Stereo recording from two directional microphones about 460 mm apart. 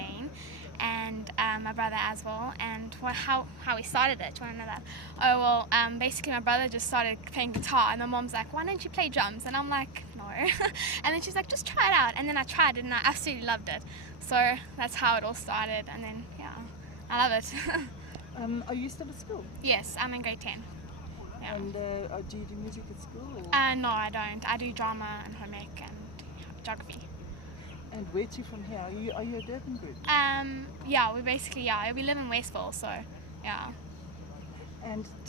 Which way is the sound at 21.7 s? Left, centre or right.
Centre.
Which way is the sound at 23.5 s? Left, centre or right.
Right.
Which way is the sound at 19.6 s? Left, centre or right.
Right.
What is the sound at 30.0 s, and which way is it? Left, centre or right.
A woman's voice, right.